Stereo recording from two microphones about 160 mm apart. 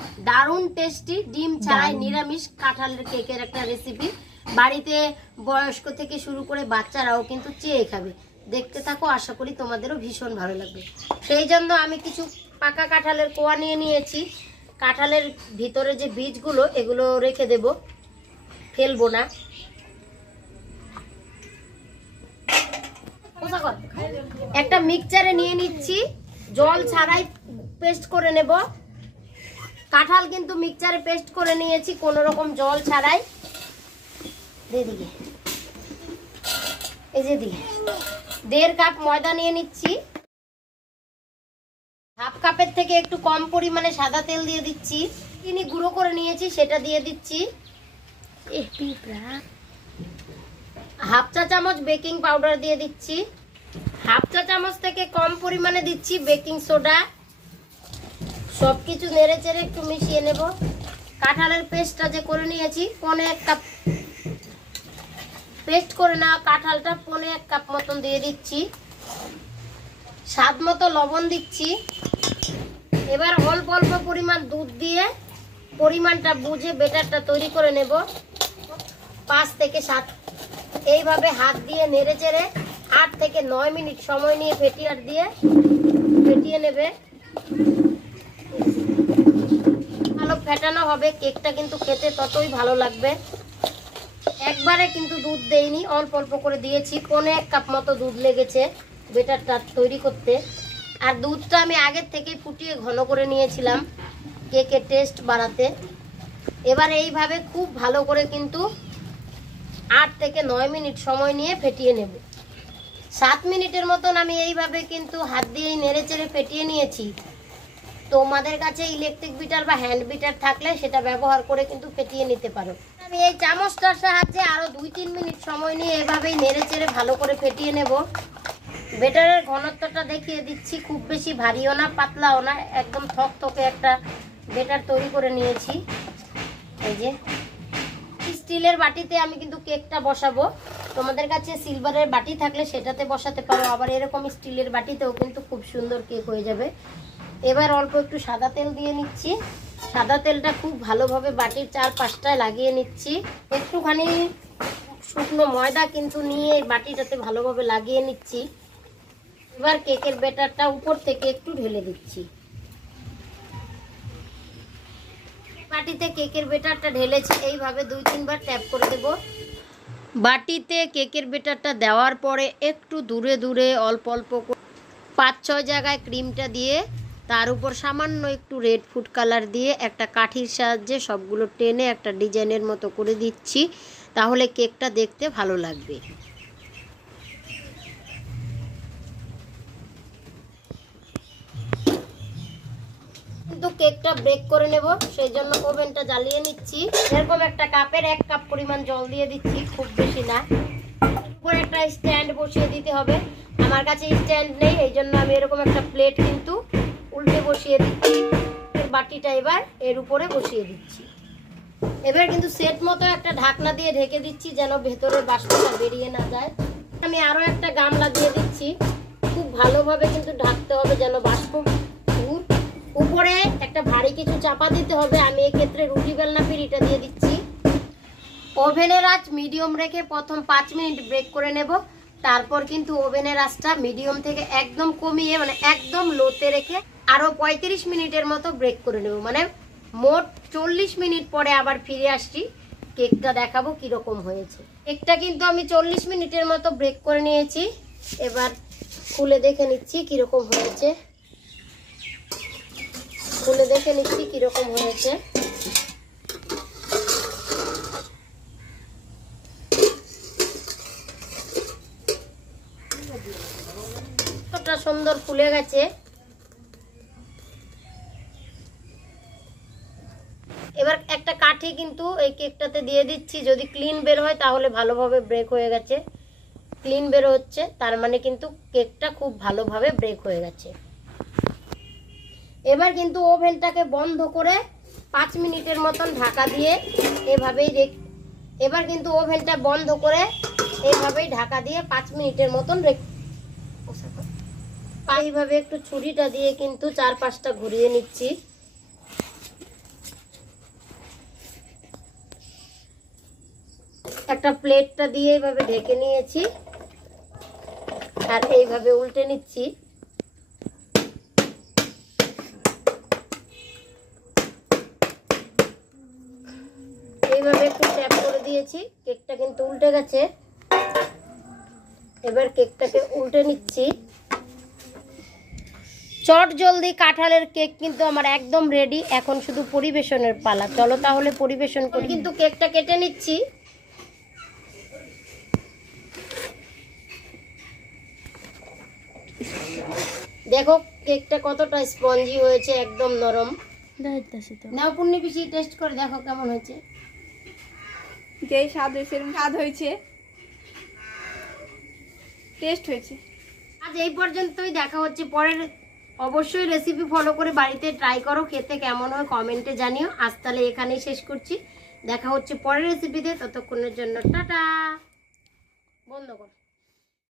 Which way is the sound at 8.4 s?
5° right (ahead or behind).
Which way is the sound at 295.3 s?
Centre (ahead or behind).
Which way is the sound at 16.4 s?
10° right (ahead or behind).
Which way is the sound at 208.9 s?
35° left (ahead or behind).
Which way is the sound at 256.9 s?
Centre (ahead or behind).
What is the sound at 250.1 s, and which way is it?
Speech, 30° left (ahead or behind).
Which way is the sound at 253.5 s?
20° left (ahead or behind).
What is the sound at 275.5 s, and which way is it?
A woman's voice, 10° left (ahead or behind).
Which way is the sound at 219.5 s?
35° left (ahead or behind).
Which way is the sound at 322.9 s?
15° right (ahead or behind).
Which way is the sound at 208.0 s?
15° left (ahead or behind).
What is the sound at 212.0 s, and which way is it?
Speech, 50° left (ahead or behind).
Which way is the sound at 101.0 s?
Centre (ahead or behind).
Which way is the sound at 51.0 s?
5° left (ahead or behind).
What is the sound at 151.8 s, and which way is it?
Speech, 10° left (ahead or behind).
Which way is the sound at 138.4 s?
5° left (ahead or behind).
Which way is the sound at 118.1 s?
Centre (ahead or behind).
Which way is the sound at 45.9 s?
Centre (ahead or behind).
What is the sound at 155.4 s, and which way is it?
Speech, 5° left (ahead or behind).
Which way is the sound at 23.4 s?
5° right (ahead or behind).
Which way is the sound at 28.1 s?
10° right (ahead or behind).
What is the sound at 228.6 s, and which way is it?
A woman's voice, centre (ahead or behind).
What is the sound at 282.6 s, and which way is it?
A woman's voice, 20° left (ahead or behind).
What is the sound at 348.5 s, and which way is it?
A woman's voice, 10° left (ahead or behind).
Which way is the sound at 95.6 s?
15° left (ahead or behind).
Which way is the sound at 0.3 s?
Centre (ahead or behind).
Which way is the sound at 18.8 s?
5° right (ahead or behind).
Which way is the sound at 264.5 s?
10° left (ahead or behind).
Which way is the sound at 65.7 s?
10° right (ahead or behind).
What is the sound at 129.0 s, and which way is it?
A woman's voice, centre (ahead or behind).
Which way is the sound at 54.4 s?
5° left (ahead or behind).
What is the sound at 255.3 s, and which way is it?
Dishes, 45° left (ahead or behind).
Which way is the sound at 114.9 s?
5° right (ahead or behind).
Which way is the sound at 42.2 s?
10° left (ahead or behind).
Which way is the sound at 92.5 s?
Centre (ahead or behind).